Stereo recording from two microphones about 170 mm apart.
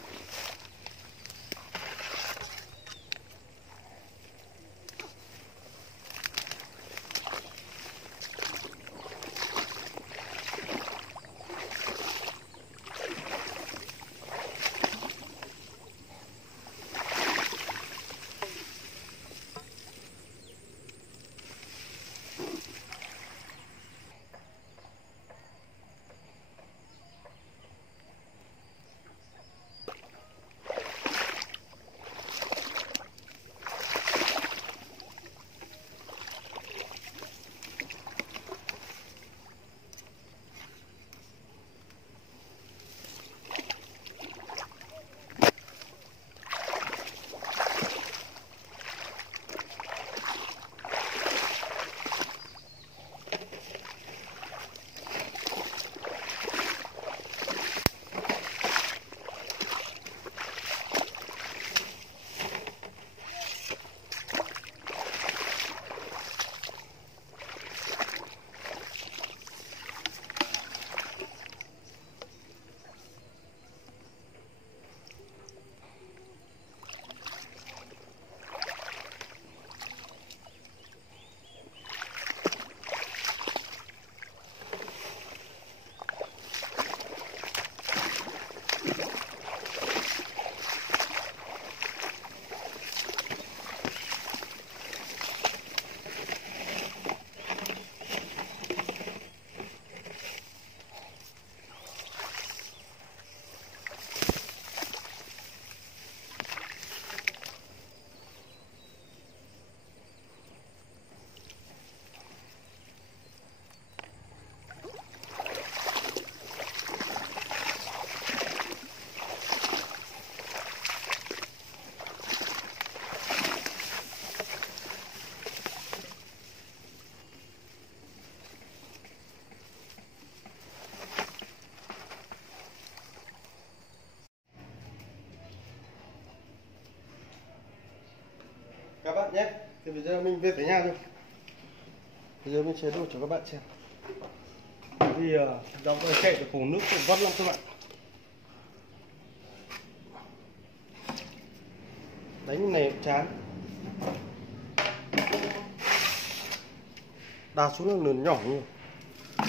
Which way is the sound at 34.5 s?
25° right (ahead or behind).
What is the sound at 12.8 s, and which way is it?
Rowboat, centre (ahead or behind).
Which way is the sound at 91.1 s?
15° right (ahead or behind).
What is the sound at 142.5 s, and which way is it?
Speech, 25° right (ahead or behind).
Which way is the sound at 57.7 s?
60° right (ahead or behind).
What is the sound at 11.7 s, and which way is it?
Boat, 20° right (ahead or behind).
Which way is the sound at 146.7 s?
40° right (ahead or behind).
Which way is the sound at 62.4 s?
45° right (ahead or behind).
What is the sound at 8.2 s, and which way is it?
Boat, 25° right (ahead or behind).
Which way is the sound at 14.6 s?
25° right (ahead or behind).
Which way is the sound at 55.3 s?
25° right (ahead or behind).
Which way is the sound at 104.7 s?
25° left (ahead or behind).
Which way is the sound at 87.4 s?
10° right (ahead or behind).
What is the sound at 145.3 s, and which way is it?
Speech, 60° right (ahead or behind).